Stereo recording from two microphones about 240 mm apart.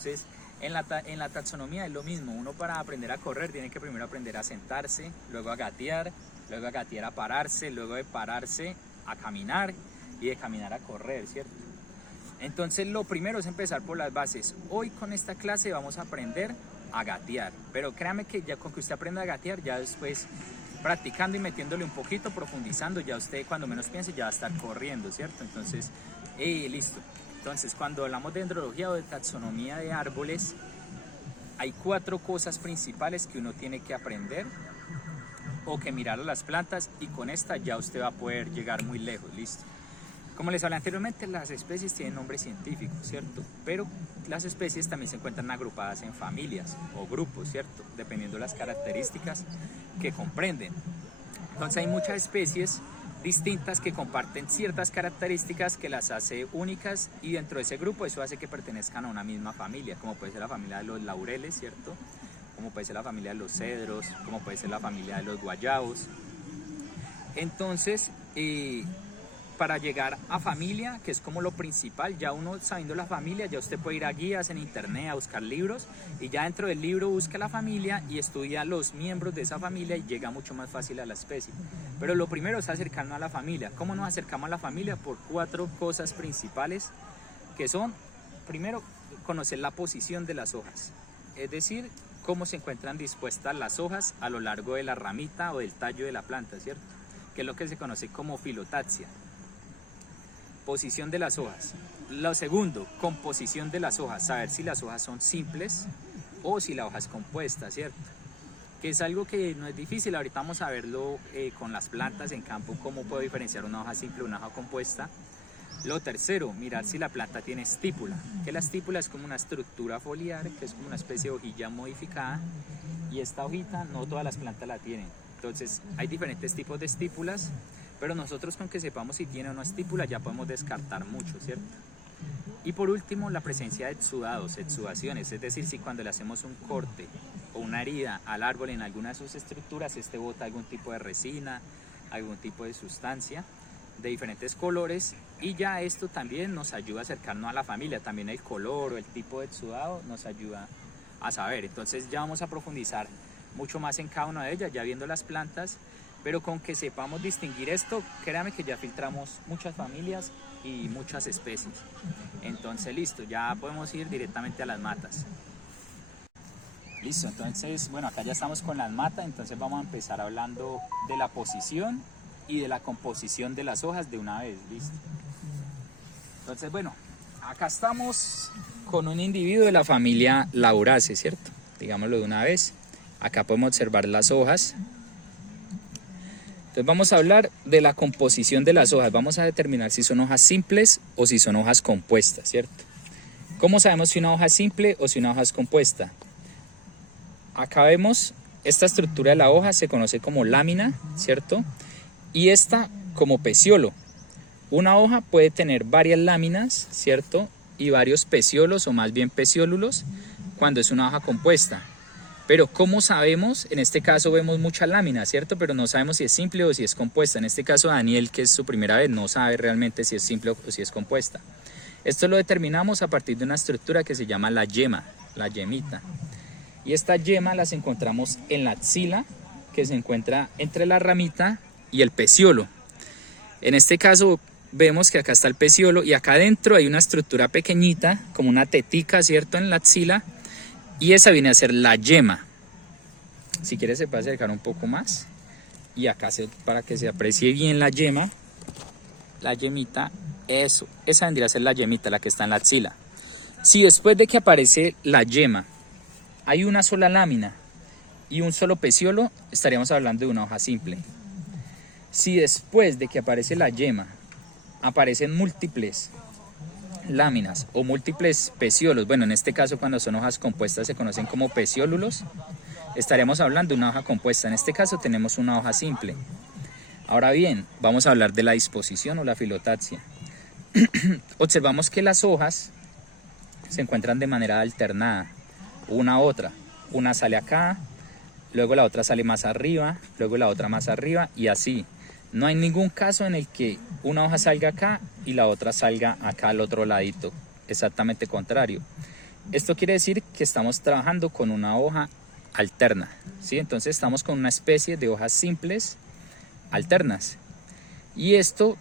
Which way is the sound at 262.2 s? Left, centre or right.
Right.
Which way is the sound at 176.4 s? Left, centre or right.
Centre.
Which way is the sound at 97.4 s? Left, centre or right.
Centre.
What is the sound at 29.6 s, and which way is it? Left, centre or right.
Speech, centre.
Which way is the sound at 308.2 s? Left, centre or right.
Right.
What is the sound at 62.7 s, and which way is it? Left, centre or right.
Speech, centre.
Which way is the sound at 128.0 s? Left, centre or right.
Centre.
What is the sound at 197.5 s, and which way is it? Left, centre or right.
Speech, right.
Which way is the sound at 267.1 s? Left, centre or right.
Right.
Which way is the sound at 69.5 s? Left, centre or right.
Centre.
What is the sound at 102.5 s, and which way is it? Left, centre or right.
Speech, centre.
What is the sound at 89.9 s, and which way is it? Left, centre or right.
Speech, centre.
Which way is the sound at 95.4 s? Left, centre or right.
Centre.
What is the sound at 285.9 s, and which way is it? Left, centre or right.
Speech, right.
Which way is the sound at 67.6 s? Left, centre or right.
Centre.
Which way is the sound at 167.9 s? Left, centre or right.
Centre.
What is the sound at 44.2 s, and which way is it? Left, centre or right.
Speech, centre.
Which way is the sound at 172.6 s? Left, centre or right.
Centre.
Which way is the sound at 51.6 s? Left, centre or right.
Centre.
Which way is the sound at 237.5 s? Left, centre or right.
Right.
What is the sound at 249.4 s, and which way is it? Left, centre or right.
Speech, centre.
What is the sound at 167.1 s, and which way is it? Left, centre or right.
Speech, centre.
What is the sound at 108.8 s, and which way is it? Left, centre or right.
Speech, centre.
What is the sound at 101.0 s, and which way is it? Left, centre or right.
Speech, centre.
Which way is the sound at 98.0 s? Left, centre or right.
Centre.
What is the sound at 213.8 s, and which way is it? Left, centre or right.
Speech, right.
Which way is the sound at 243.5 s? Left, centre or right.
Right.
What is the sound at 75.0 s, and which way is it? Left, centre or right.
Speech, centre.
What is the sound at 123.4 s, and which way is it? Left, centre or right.
Speech, centre.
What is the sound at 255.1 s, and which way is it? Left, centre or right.
Speech, right.